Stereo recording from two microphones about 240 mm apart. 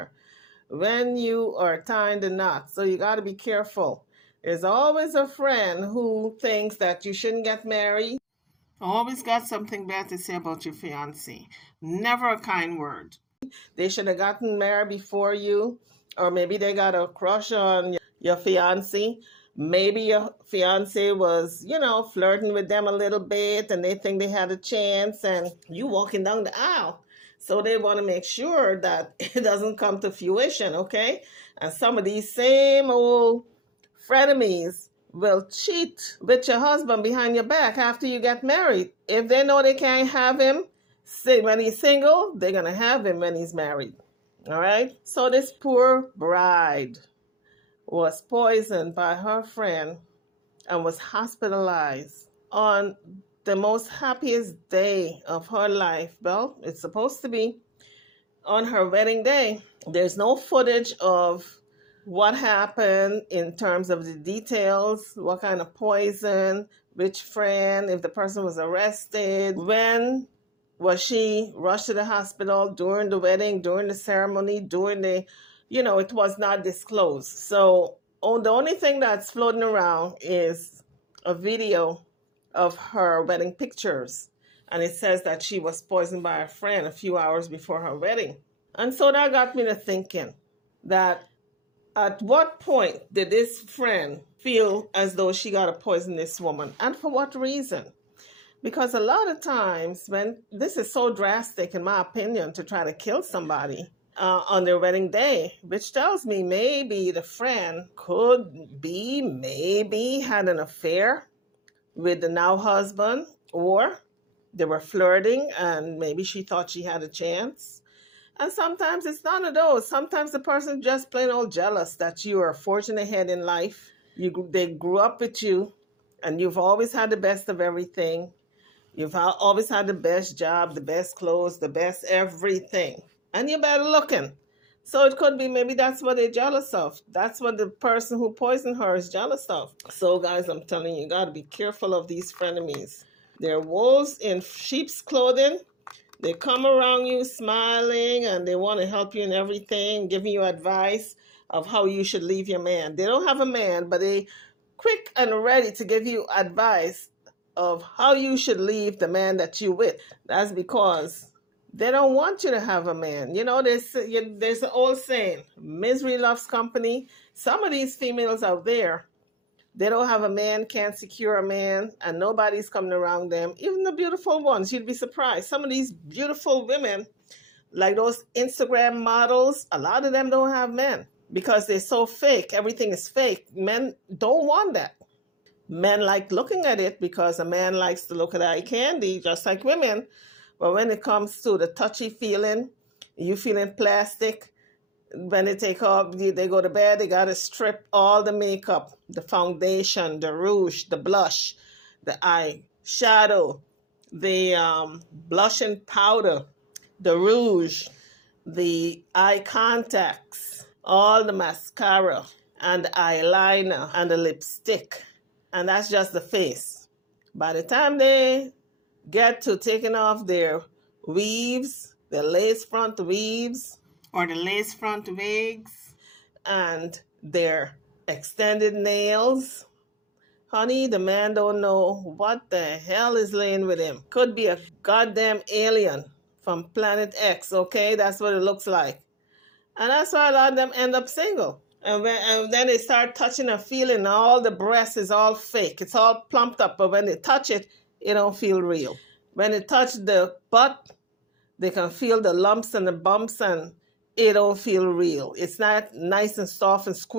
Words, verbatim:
when you are tying the knot. So you got to be careful. There's always a friend who thinks that you shouldn't get married. Always got something bad to say about your fiancé. Never a kind word. They should have gotten married before you, or maybe they got a crush on your fiancé. Maybe your fiancé was, you know, flirting with them a little bit and they think they had a chance and you walking down the aisle. So they want to make sure that it doesn't come to fruition, okay? And some of these same old frenemies will cheat with your husband behind your back after you get married. If they know they can't have him when he's single, they're going to have him when he's married, all right? So this poor bride was poisoned by her friend and was hospitalized on the most happiest day of her life. Well, it's supposed to be on her wedding day. There's no footage of what happened in terms of the details, what kind of poison, which friend, if the person was arrested, when was she rushed to the hospital, during the wedding, during the ceremony, during the, you know, it was not disclosed. So oh, the only thing that's floating around is a video of her wedding pictures. And it says that she was poisoned by a friend a few hours before her wedding. And so that got me to thinking that at what point did this friend feel as though she got to poison this woman? And for what reason? Because a lot of times when this is so drastic, in my opinion, to try to kill somebody uh, on their wedding day, which tells me maybe the friend could be, maybe had an affair with the now husband, or they were flirting and maybe she thought she had a chance. And sometimes it's none of those. Sometimes the person just plain old jealous that you are forging ahead in life. You, they grew up with you and you've always had the best of everything. You've always had the best job, the best clothes, the best everything. And you're better looking. So it could be maybe that's what they're jealous of. That's what the person who poisoned her is jealous of. So guys, I'm telling you, you got to be careful of these frenemies. They're wolves in sheep's clothing. They come around you smiling and they want to help you in everything, giving you advice of how you should leave your man. They don't have a man, but they quick and ready to give you advice of how you should leave the man that you with. That's because they don't want you to have a man. You know, there's, there's an old saying, misery loves company. Some of these females out there, they don't have a man, can't secure a man, and nobody's coming around them. Even the beautiful ones, you'd be surprised. Some of these beautiful women, like those Instagram models, a lot of them don't have men because they're so fake. Everything is fake. Men don't want that. Men like looking at it because a man likes to look at eye candy, just like women. But when it comes to the touchy feeling, you feeling plastic, when they take off, they go to bed, they got to strip all the makeup, the foundation, the rouge, the blush, the eye shadow, the um, blushing powder, the rouge, the eye contacts, all the mascara, and the eyeliner, and the lipstick. And that's just the face. By the time they get to taking off their weaves, their lace front weaves, or the lace front wigs, and their extended nails, honey, the man don't know what the hell is laying with him. Could be a goddamn alien from Planet X, okay? That's what it looks like. And that's why a lot of them end up single. And, when, and then they start touching and feeling all the breast is all fake. It's all plumped up, but when they touch it, it don't feel real. When they touch the butt, they can feel the lumps and the bumps and it don't feel real. It's not nice and soft and squishy.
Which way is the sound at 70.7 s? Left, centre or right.
Right.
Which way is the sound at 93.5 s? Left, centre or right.
Right.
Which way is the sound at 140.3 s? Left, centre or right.
Right.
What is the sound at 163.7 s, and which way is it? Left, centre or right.
Speech, right.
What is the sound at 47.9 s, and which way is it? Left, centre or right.
A woman's voice, right.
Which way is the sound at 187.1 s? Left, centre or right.
Right.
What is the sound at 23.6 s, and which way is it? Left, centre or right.
Speech, right.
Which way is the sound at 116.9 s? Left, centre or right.
Right.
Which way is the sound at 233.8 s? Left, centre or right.
Right.